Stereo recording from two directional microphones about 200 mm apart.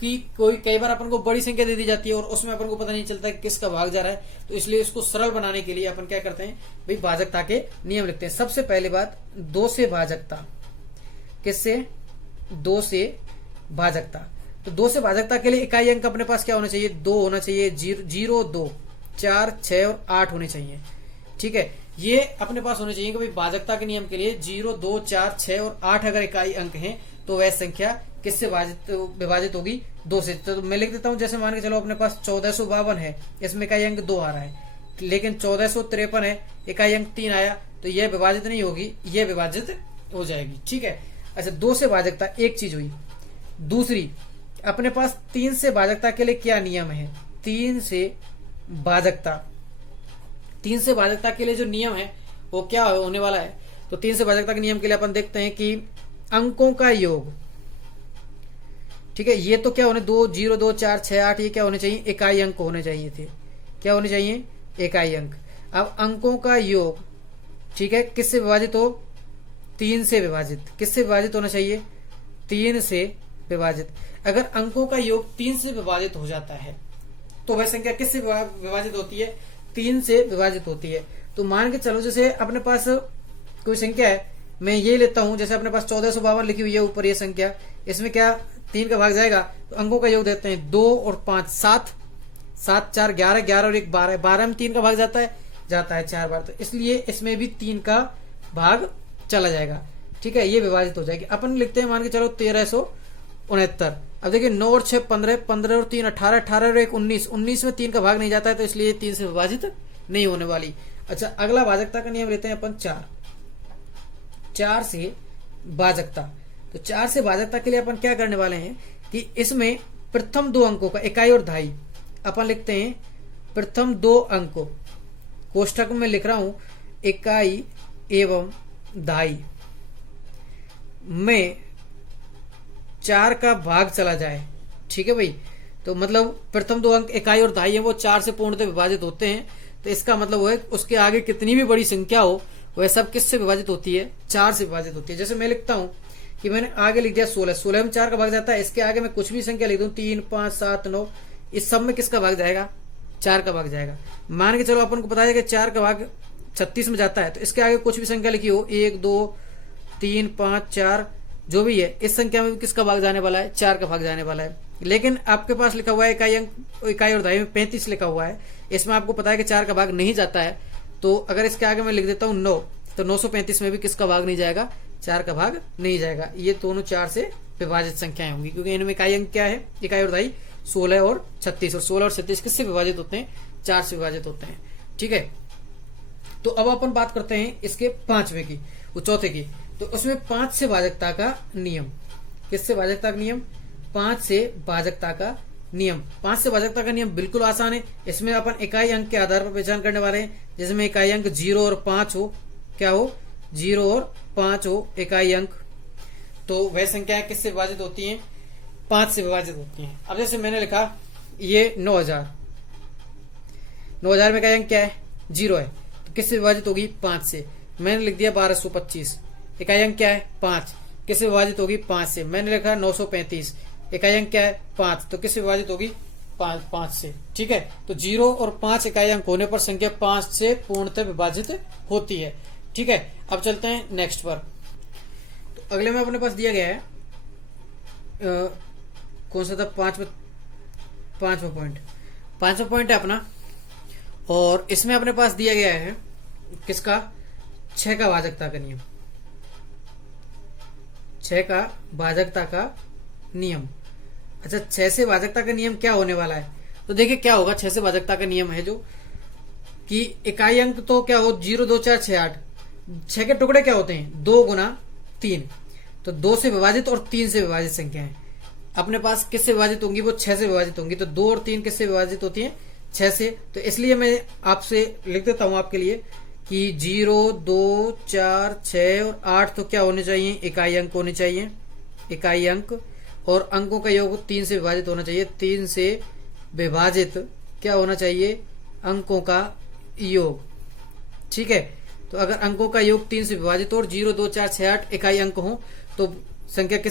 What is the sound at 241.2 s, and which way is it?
Speech, 50° left (ahead or behind).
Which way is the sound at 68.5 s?
50° left (ahead or behind).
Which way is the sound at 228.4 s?
30° left (ahead or behind).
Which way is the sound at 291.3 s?
50° left (ahead or behind).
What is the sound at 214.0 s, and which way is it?
Speech, 45° left (ahead or behind).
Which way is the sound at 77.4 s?
45° left (ahead or behind).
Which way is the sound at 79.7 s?
50° left (ahead or behind).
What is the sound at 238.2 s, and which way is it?
Speech, 55° left (ahead or behind).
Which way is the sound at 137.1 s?
45° left (ahead or behind).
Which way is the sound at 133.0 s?
50° left (ahead or behind).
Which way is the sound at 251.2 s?
50° left (ahead or behind).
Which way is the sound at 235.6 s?
55° left (ahead or behind).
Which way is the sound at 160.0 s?
50° left (ahead or behind).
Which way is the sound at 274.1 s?
50° left (ahead or behind).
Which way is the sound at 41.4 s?
50° left (ahead or behind).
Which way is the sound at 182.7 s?
35° left (ahead or behind).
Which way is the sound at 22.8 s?
30° left (ahead or behind).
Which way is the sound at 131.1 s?
50° left (ahead or behind).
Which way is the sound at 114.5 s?
50° left (ahead or behind).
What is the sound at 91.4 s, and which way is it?
Speech, 50° left (ahead or behind).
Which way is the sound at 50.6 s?
50° left (ahead or behind).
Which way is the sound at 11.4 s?
50° left (ahead or behind).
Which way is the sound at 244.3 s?
40° left (ahead or behind).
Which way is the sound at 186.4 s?
50° left (ahead or behind).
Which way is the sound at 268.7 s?
40° left (ahead or behind).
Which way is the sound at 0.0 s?
25° left (ahead or behind).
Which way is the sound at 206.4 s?
45° left (ahead or behind).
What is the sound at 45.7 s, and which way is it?
Speech, 50° left (ahead or behind).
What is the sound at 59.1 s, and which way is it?
Speech, 50° left (ahead or behind).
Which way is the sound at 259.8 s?
50° left (ahead or behind).